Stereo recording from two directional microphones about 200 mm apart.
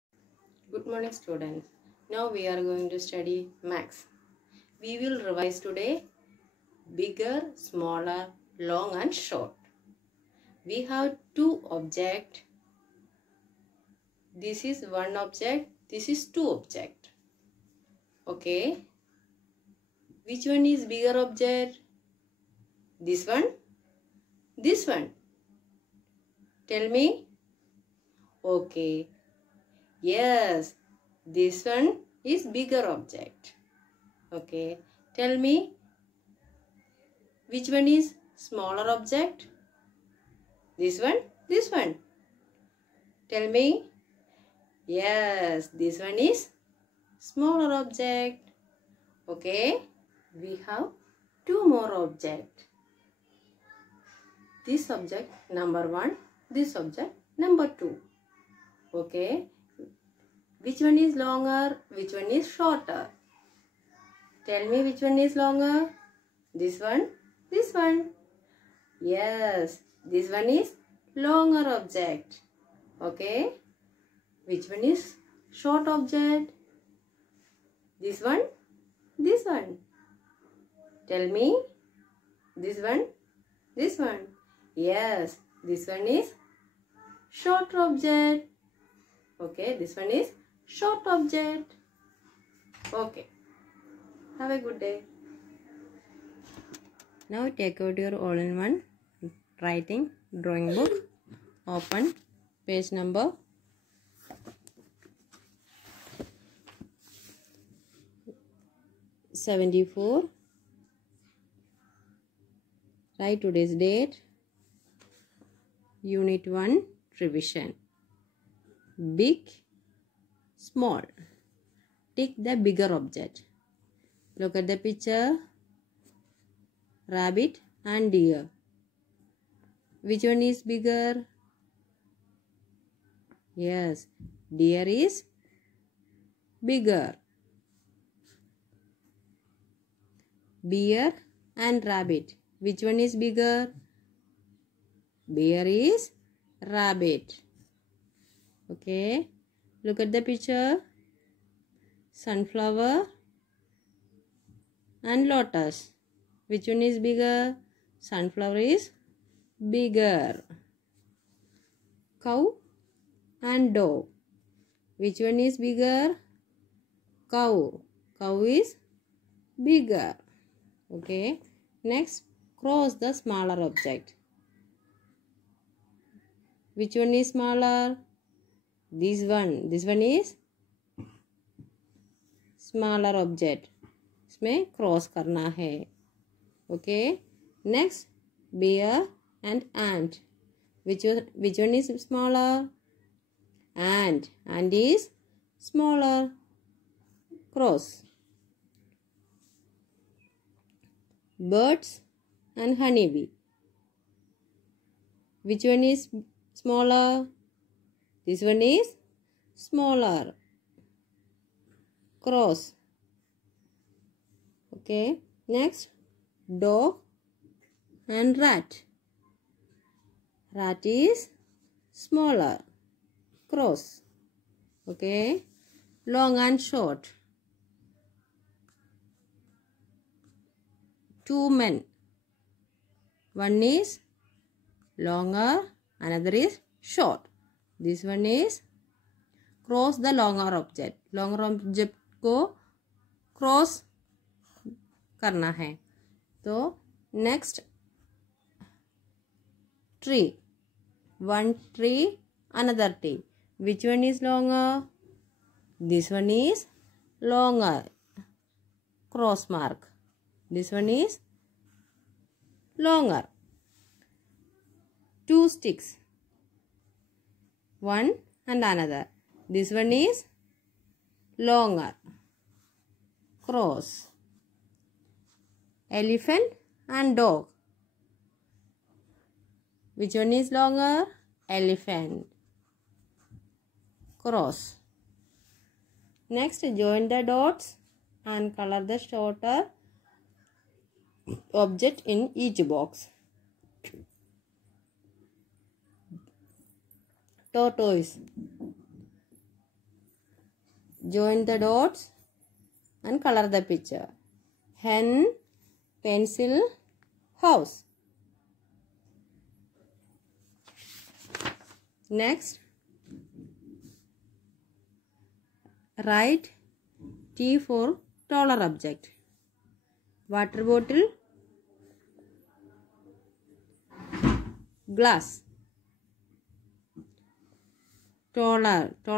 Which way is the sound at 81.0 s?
10° right (ahead or behind).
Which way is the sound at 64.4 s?
15° right (ahead or behind).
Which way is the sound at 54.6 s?
15° right (ahead or behind).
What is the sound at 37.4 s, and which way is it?
A woman's voice, 10° right (ahead or behind).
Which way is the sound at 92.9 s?
10° right (ahead or behind).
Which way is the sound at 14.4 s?
10° right (ahead or behind).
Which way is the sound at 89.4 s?
10° right (ahead or behind).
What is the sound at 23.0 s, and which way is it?
Speech, 5° right (ahead or behind).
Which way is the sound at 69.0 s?
15° right (ahead or behind).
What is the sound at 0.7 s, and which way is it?
Speech, 5° right (ahead or behind).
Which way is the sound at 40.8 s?
5° right (ahead or behind).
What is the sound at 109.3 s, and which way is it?
A woman's voice, 20° left (ahead or behind).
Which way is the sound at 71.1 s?
10° right (ahead or behind).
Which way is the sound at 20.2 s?
10° right (ahead or behind).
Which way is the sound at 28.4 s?
10° right (ahead or behind).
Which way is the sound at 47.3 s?
10° right (ahead or behind).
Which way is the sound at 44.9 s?
10° right (ahead or behind).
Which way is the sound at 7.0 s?
10° right (ahead or behind).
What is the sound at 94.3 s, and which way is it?
Speech, 10° right (ahead or behind).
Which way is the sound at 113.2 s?
20° left (ahead or behind).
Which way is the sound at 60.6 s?
15° right (ahead or behind).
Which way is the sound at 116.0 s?
15° left (ahead or behind).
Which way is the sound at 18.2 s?
10° right (ahead or behind).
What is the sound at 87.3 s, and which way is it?
A woman's voice, 10° right (ahead or behind).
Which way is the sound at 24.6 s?
10° right (ahead or behind).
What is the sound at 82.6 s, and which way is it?
A woman's voice, 15° right (ahead or behind).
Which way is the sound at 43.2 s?
5° right (ahead or behind).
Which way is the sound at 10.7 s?
5° right (ahead or behind).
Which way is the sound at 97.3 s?
15° left (ahead or behind).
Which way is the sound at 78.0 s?
15° right (ahead or behind).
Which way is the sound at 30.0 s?
10° right (ahead or behind).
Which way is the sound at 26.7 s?
5° right (ahead or behind).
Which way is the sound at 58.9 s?
15° right (ahead or behind).